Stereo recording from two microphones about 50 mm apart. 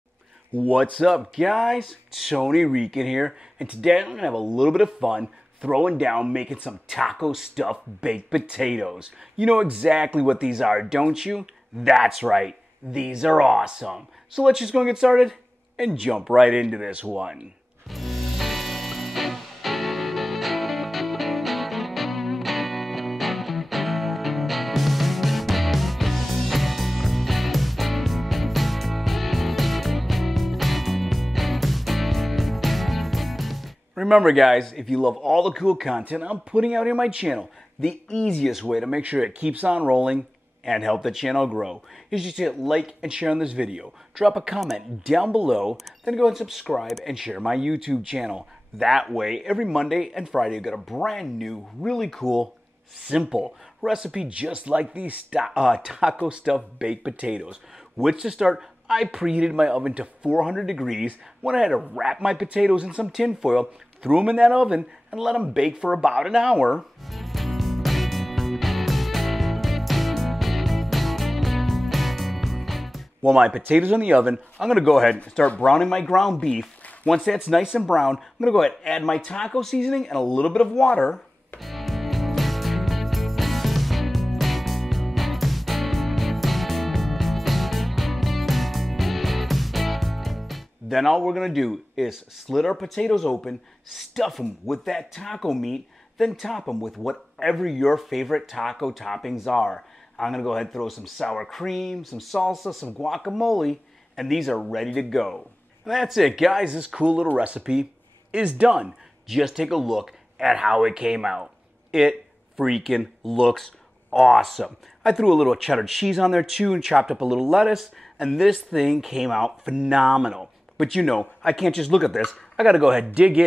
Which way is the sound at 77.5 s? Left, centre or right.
Centre.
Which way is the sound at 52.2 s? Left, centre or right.
Centre.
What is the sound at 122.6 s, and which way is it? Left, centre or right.
Speech, centre.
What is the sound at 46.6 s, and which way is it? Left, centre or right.
A man's voice, centre.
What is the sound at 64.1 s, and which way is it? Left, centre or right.
A man's voice, right.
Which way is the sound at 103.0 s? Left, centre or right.
Centre.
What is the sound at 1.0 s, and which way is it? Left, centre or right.
Speech, centre.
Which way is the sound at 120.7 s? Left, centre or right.
Centre.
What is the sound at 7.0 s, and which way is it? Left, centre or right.
Speech, centre.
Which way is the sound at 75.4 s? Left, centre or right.
Left.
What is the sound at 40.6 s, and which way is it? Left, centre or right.
A man's voice, centre.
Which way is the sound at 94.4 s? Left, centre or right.
Centre.